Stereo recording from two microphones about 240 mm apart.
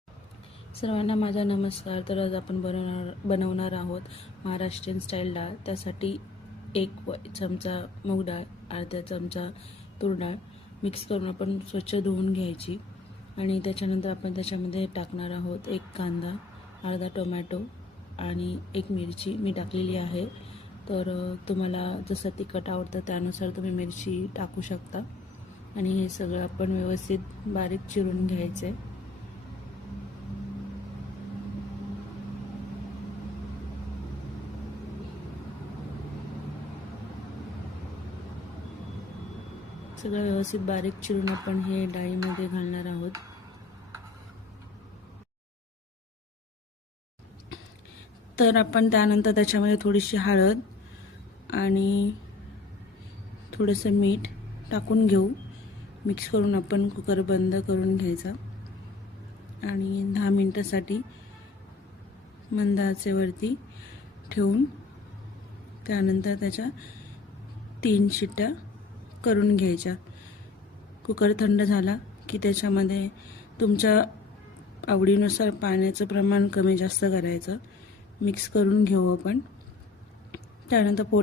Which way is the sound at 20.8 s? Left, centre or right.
Left.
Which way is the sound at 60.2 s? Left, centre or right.
Left.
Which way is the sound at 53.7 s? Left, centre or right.
Left.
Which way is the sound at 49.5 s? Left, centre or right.
Left.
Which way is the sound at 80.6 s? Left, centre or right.
Left.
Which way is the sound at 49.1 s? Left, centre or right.
Left.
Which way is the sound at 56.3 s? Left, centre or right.
Left.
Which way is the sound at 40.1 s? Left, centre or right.
Left.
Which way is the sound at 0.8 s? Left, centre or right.
Left.